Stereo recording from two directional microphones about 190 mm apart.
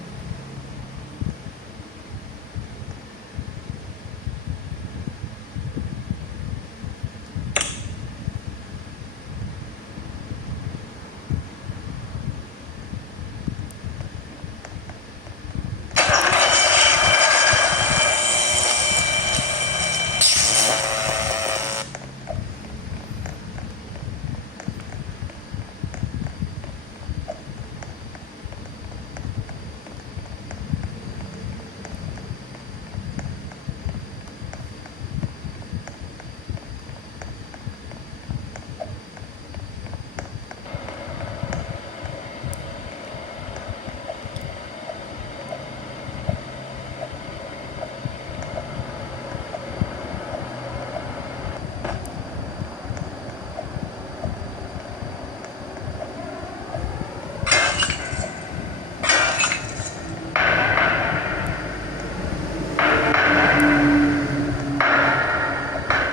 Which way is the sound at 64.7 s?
15° right (ahead or behind).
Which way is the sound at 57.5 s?
10° right (ahead or behind).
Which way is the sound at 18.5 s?
15° right (ahead or behind).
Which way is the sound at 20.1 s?
15° right (ahead or behind).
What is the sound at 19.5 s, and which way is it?
Vehicle, 40° left (ahead or behind).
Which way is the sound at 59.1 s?
10° right (ahead or behind).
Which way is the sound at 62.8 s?
10° right (ahead or behind).